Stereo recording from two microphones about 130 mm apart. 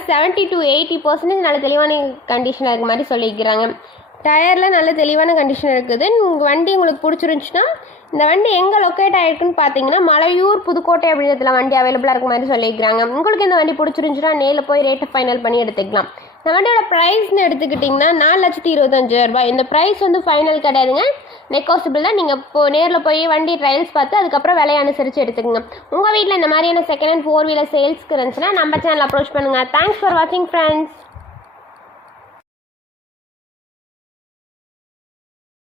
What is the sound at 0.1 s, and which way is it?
A woman's voice, 40° left (ahead or behind).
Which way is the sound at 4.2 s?
75° left (ahead or behind).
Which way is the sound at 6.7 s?
65° left (ahead or behind).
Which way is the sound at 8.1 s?
55° left (ahead or behind).